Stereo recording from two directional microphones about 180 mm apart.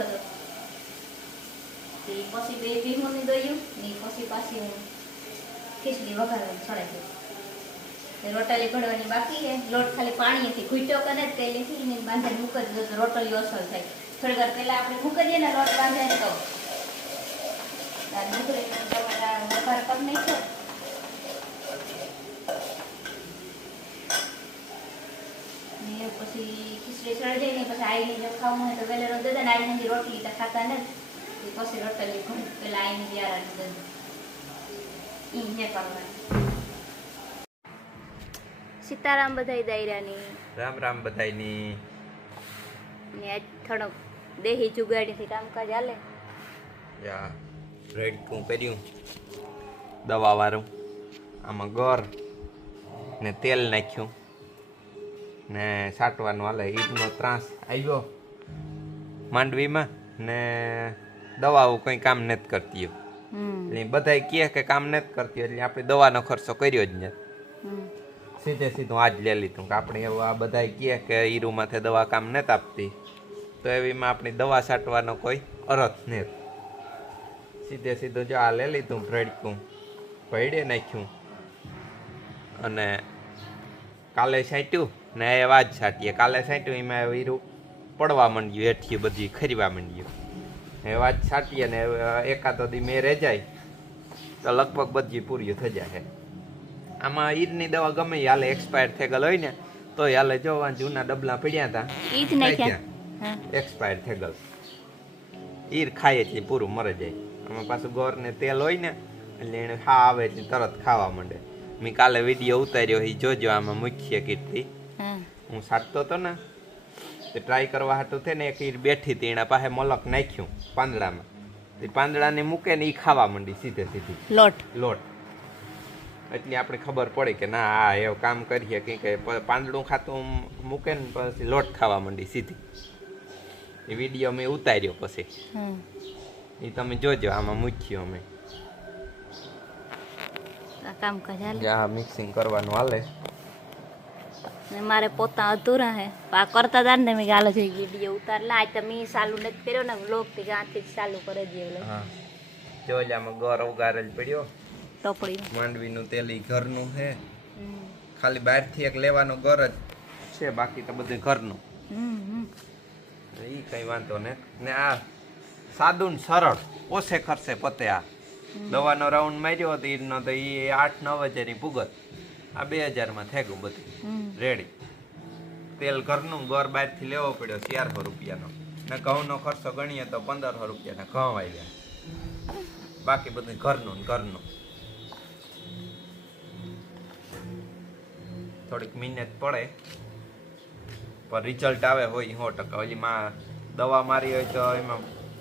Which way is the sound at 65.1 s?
10° right (ahead or behind).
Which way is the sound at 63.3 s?
10° left (ahead or behind).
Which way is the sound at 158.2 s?
70° left (ahead or behind).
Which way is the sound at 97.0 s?
5° right (ahead or behind).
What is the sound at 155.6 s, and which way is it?
Speech, 70° left (ahead or behind).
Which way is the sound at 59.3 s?
5° right (ahead or behind).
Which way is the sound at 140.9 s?
10° left (ahead or behind).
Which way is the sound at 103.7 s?
5° left (ahead or behind).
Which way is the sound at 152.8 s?
15° right (ahead or behind).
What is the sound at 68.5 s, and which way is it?
Speech, 20° right (ahead or behind).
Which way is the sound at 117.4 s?
Centre (ahead or behind).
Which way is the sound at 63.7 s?
10° right (ahead or behind).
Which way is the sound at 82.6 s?
5° left (ahead or behind).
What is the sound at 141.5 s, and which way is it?
A woman's voice, 20° left (ahead or behind).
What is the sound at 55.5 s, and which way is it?
Speech, 5° right (ahead or behind).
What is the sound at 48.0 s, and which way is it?
Speech, 40° right (ahead or behind).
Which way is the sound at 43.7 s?
5° left (ahead or behind).